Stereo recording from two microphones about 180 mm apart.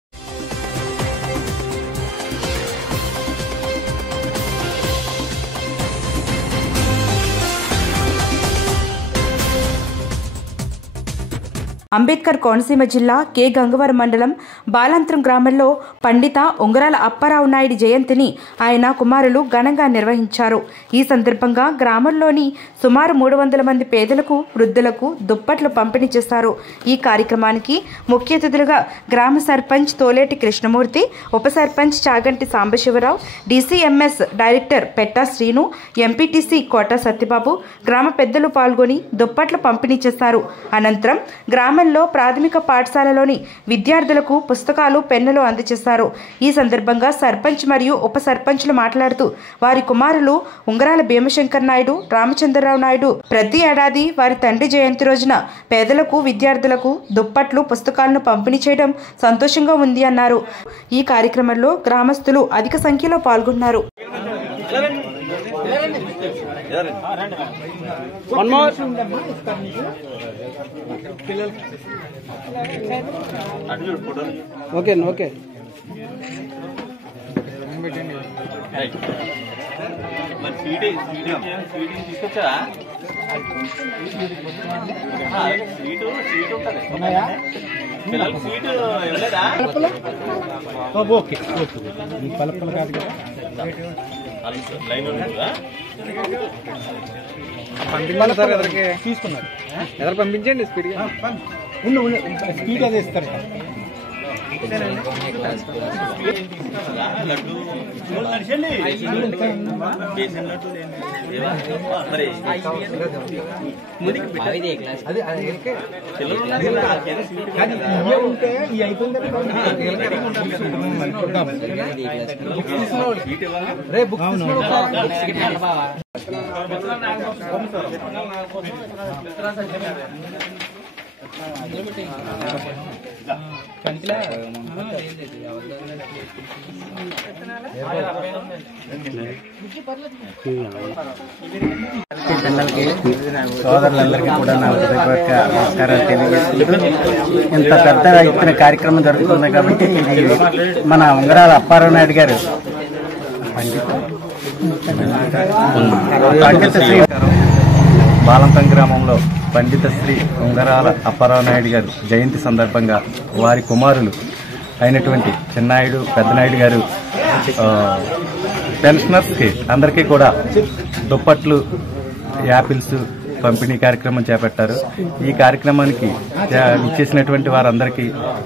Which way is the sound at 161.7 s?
15° right (ahead or behind).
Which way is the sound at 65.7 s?
30° right (ahead or behind).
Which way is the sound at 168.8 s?
10° right (ahead or behind).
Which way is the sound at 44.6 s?
10° left (ahead or behind).